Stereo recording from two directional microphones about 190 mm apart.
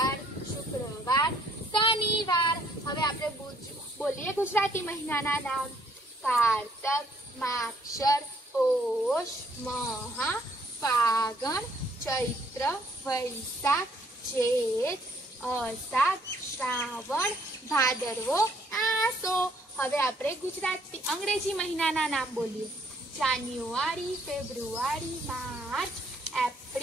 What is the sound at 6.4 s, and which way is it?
A child's voice, 15° left (ahead or behind).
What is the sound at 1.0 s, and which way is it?
Child singing, 20° left (ahead or behind).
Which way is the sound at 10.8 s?
20° left (ahead or behind).